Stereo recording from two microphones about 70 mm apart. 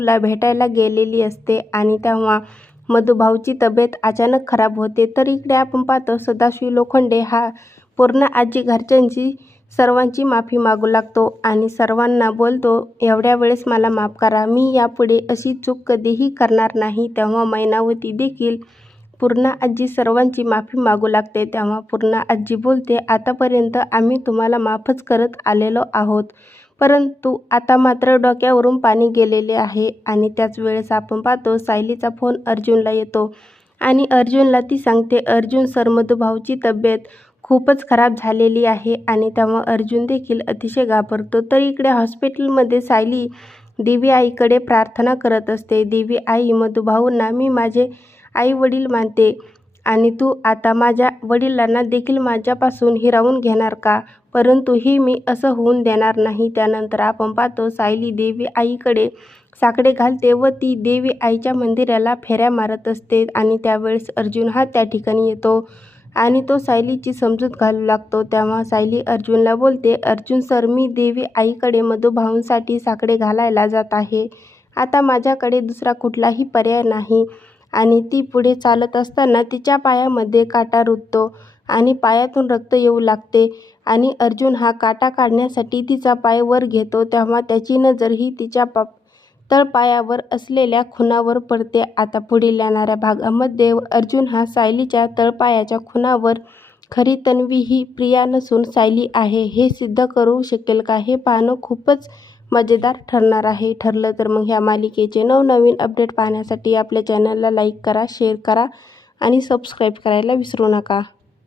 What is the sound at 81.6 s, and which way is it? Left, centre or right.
A woman's voice, left.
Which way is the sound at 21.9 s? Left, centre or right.
Left.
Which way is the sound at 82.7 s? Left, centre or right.
Left.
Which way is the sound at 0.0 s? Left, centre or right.
Left.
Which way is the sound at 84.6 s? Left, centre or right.
Left.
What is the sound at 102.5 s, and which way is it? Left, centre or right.
A woman's voice, left.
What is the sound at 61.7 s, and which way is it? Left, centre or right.
A woman's voice, left.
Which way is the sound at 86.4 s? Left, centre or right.
Left.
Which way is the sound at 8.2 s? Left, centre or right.
Left.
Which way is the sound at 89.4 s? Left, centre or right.
Left.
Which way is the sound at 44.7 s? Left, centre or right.
Left.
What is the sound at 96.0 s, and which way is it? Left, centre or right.
A woman's voice, left.